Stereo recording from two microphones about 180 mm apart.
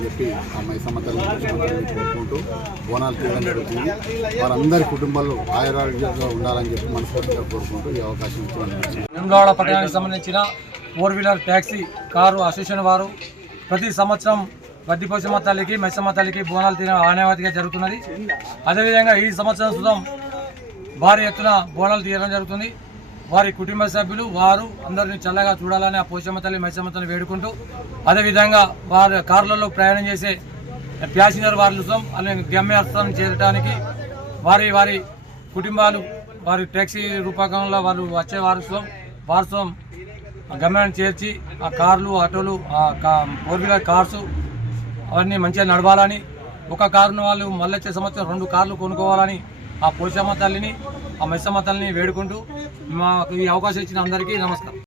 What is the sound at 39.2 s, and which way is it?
Speech, 25° right (ahead or behind).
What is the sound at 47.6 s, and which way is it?
Speech, 30° right (ahead or behind).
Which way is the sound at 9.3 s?
30° right (ahead or behind).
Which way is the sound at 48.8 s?
10° right (ahead or behind).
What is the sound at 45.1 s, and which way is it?
Speech, 25° right (ahead or behind).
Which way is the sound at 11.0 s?
25° right (ahead or behind).